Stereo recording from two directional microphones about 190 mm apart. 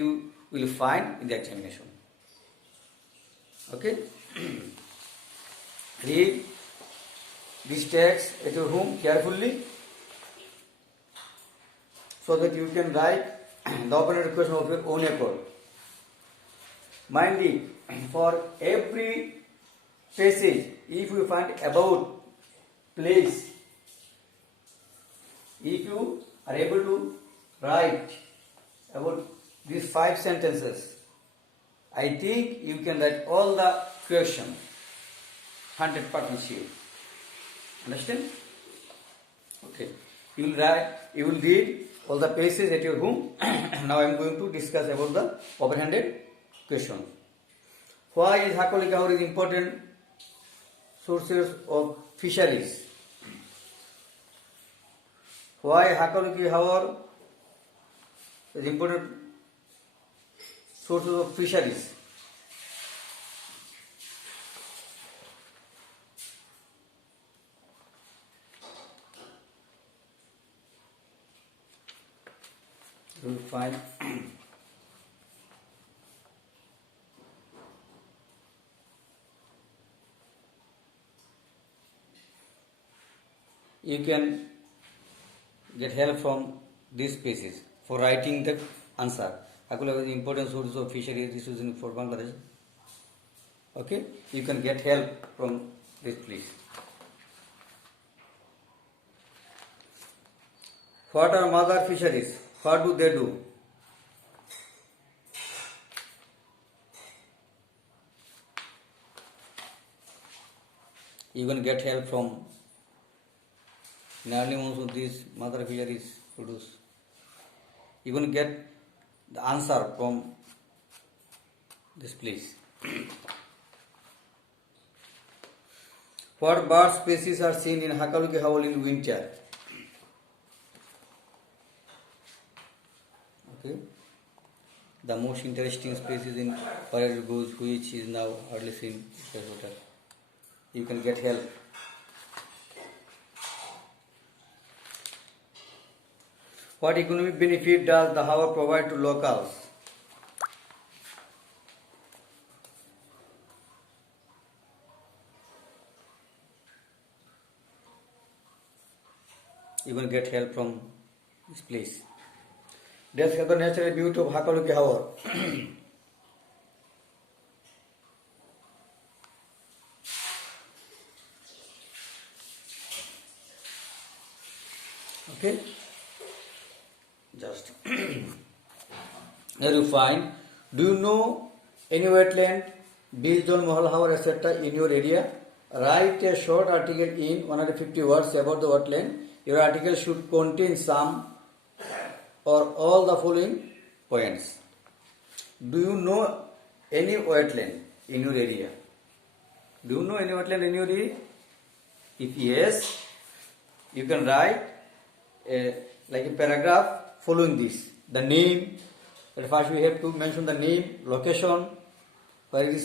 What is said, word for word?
you will find in the examination. Okay? Read this text at your home carefully so that you can write the open-ended question of your own accord. Mind it, for every passage, if you find about, place, if you are able to write about these five sentences, I think you can write all the question, one hundred percent sure. Understand? Okay. You will write, you will read all the pages at your home. Now I am going to discuss about the open-ended question. Why is Hakoli Kahuri important sources of fisheries? Why Hakoli Kahuri is important sources of fisheries? You will find you can get help from these pages for writing the answer. Hakoli is important sources of fishery resources for Bangladesh. Okay, you can get help from this, please. What are mother fisheries? What do they do? You can get help from in early months of these mother fisheries produce. You can get the answer from this place. What bird species are seen in Hakoli Kahuri in winter? Okay. The most interesting species in parrot goose, which is now hardly seen in water. You can get help. What economic benefit does the harbour provide to locals? You can get help from this place. Describe the natural beauty of Hakoli Kahuri. Okay? Just here you find, do you know any wetland, beach, John Mahal Harbour, et cetera in your area? Write a short article in one hundred fifty words about the wetland. Your article should contain some or all the following points. Do you know any wetland in your area? Do you know any wetland in your area? If yes, you can write a, like a paragraph following this. The name, first we have to mention the name, location, where it is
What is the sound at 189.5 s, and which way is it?
A man's voice, 30° right (ahead or behind).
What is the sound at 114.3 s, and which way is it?
A man's voice, 35° right (ahead or behind).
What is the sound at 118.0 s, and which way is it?
A man's voice, 30° right (ahead or behind).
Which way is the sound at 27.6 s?
10° right (ahead or behind).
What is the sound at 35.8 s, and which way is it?
Speech, 5° right (ahead or behind).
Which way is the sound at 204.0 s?
5° right (ahead or behind).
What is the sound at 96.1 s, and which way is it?
A man's voice, 10° right (ahead or behind).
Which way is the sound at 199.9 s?
10° right (ahead or behind).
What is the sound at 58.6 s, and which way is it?
Speech, 15° right (ahead or behind).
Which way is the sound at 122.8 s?
5° right (ahead or behind).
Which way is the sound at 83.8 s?
25° right (ahead or behind).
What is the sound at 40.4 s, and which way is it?
Speech, 10° right (ahead or behind).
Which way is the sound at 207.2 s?
20° right (ahead or behind).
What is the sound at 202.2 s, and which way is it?
Speech, 10° right (ahead or behind).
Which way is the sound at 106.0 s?
10° left (ahead or behind).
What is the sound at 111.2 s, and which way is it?
Speech, 30° right (ahead or behind).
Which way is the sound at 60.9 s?
15° right (ahead or behind).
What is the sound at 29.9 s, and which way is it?
Speech, 15° right (ahead or behind).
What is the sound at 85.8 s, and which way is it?
A man's voice, 30° right (ahead or behind).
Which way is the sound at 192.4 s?
25° right (ahead or behind).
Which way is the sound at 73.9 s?
10° right (ahead or behind).